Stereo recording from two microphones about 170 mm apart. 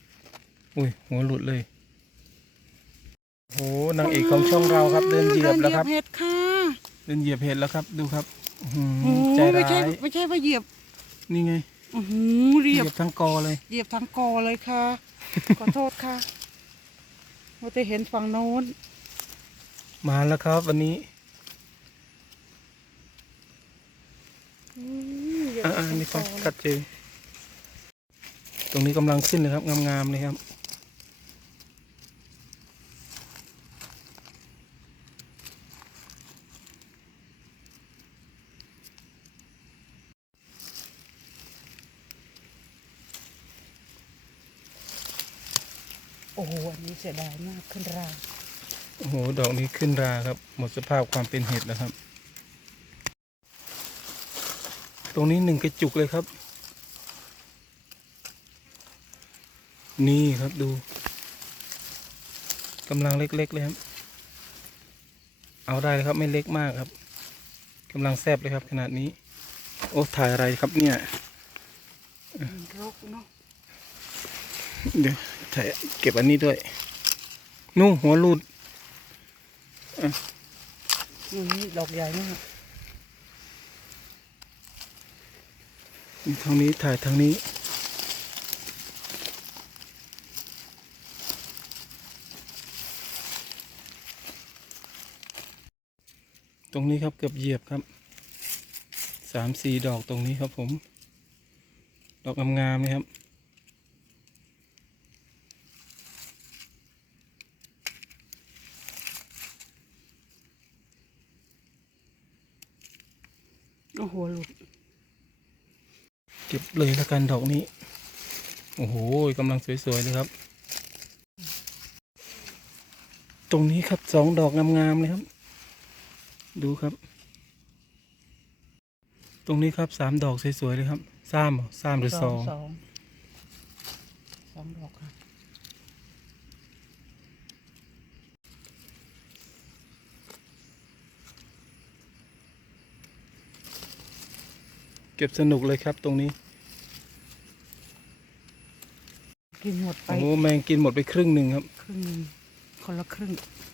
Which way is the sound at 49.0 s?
5° left (ahead or behind).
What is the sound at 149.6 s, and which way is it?
Speech, 15° left (ahead or behind).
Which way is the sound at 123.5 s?
10° right (ahead or behind).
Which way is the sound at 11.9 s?
30° right (ahead or behind).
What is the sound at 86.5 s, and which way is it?
Speech, 5° left (ahead or behind).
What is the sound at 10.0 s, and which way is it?
Speech, 50° right (ahead or behind).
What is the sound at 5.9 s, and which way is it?
Speech, 40° right (ahead or behind).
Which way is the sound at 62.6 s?
Centre (ahead or behind).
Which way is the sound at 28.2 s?
65° right (ahead or behind).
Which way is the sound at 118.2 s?
65° right (ahead or behind).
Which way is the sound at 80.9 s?
5° right (ahead or behind).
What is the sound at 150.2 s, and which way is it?
Speech, centre (ahead or behind).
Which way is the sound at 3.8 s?
5° right (ahead or behind).